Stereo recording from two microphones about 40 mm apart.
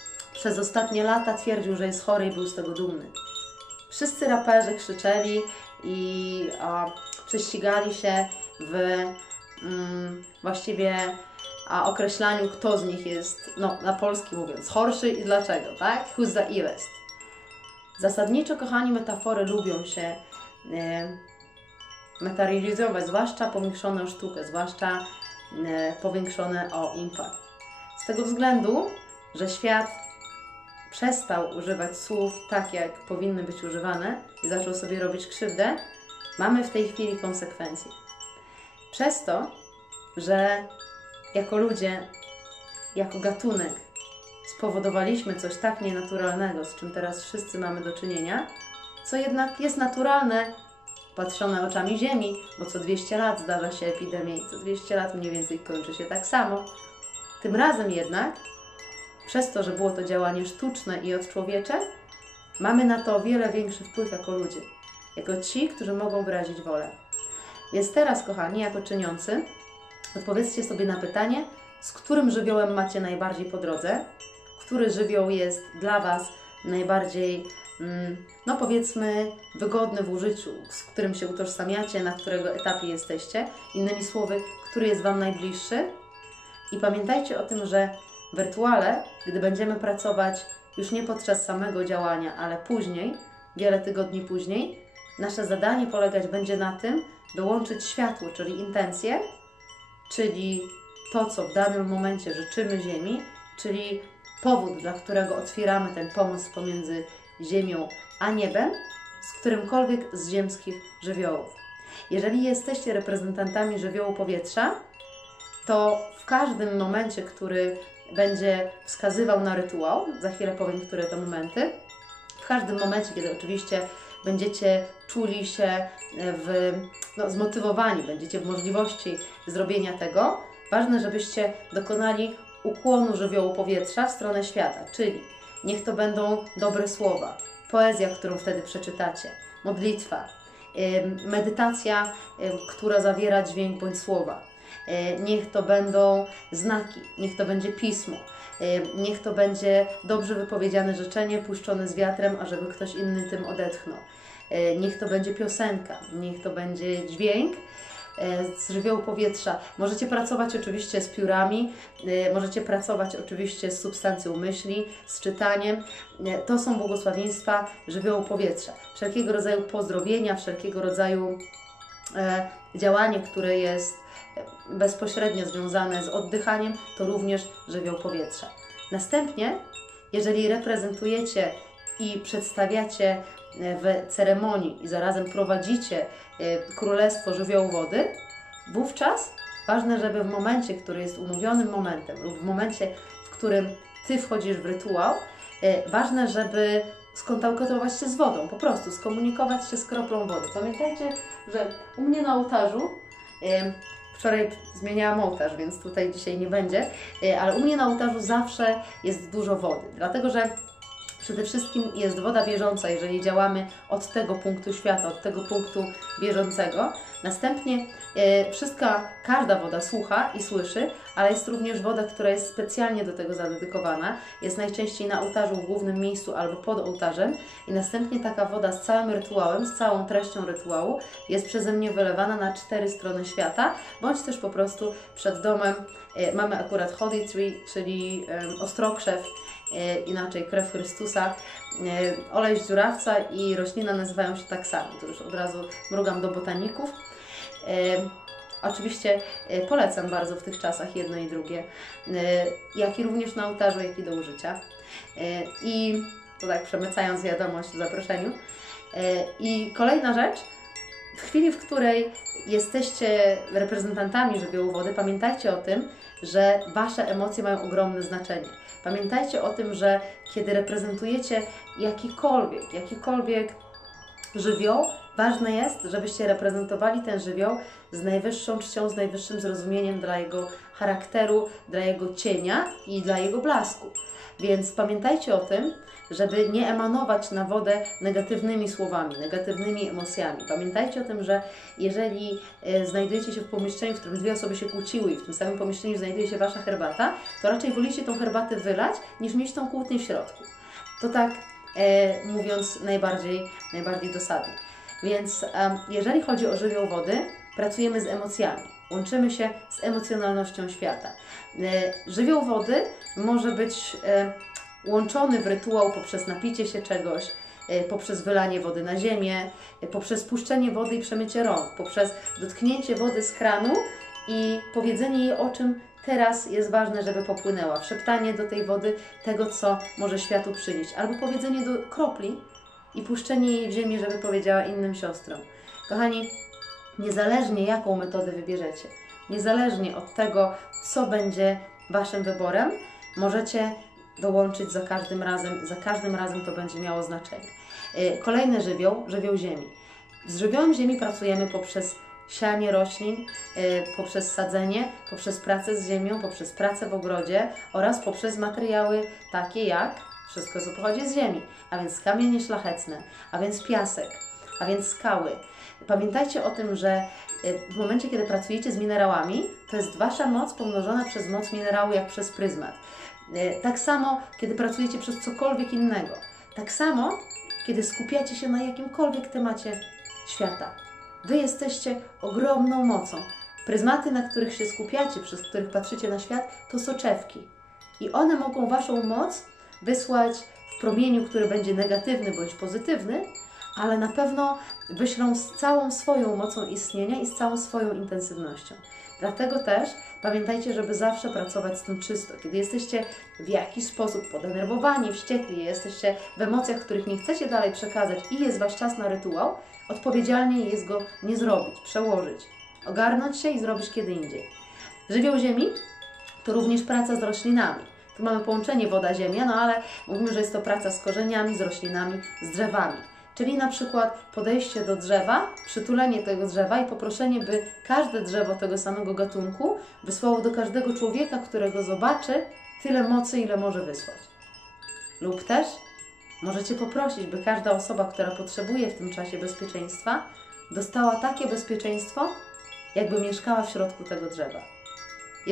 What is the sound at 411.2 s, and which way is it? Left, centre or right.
Chime, centre.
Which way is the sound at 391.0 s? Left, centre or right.
Centre.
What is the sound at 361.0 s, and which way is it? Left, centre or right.
Speech, centre.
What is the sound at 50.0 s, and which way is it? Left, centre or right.
Wind chime, centre.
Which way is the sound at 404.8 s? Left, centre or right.
Centre.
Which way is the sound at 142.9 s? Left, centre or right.
Centre.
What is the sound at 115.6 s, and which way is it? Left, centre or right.
Music, centre.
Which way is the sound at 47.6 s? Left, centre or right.
Centre.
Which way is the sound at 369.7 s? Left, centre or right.
Centre.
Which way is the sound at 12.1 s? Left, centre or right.
Centre.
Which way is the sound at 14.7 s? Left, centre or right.
Centre.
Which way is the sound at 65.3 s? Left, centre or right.
Centre.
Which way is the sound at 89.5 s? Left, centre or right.
Centre.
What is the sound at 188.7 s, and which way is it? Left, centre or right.
Speech, centre.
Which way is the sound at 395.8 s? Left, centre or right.
Centre.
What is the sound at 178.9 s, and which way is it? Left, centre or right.
Speech, centre.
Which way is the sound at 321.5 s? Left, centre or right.
Centre.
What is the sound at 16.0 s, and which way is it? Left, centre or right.
Wind chime, centre.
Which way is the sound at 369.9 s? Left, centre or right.
Centre.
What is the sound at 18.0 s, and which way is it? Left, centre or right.
Wind chime, centre.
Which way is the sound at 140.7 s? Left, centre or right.
Centre.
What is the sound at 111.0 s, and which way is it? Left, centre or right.
Speech, centre.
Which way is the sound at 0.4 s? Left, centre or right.
Centre.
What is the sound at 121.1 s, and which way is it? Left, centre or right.
Speech, centre.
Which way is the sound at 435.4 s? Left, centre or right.
Centre.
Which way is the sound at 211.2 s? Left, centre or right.
Centre.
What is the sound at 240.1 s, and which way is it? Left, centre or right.
Chime, centre.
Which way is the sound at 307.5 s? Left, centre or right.
Centre.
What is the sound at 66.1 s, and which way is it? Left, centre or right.
Wind chime, centre.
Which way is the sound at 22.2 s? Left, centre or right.
Centre.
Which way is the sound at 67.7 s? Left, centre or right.
Centre.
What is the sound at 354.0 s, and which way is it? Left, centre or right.
Speech, centre.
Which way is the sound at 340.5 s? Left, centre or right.
Centre.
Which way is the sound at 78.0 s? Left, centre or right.
Centre.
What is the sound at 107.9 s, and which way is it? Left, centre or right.
Speech, centre.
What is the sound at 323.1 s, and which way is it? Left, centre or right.
Wind chime, centre.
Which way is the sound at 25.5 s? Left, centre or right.
Centre.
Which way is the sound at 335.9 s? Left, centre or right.
Centre.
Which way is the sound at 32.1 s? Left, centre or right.
Centre.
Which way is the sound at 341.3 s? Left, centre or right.
Centre.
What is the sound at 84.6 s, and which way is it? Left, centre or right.
Speech, centre.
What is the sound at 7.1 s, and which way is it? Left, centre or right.
Speech, centre.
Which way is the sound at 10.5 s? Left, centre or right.
Centre.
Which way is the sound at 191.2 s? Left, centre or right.
Centre.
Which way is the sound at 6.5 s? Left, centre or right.
Centre.